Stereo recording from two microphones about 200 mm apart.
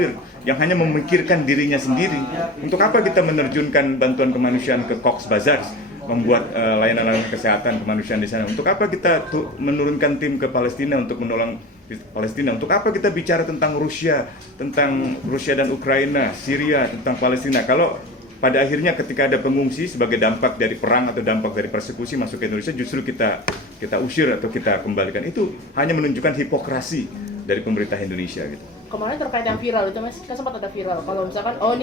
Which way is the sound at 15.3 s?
45° left (ahead or behind).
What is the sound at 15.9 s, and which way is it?
Speech, 45° left (ahead or behind).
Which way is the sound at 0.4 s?
45° left (ahead or behind).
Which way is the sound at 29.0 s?
25° left (ahead or behind).